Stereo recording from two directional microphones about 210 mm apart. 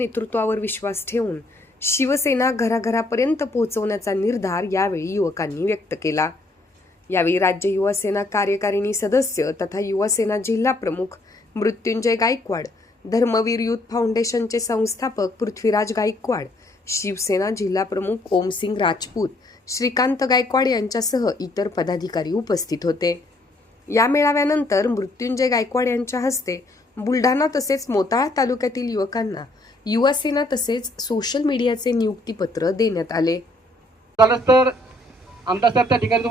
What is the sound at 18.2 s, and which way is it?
A woman's voice, 20° left (ahead or behind).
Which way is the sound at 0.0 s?
10° left (ahead or behind).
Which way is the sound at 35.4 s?
20° right (ahead or behind).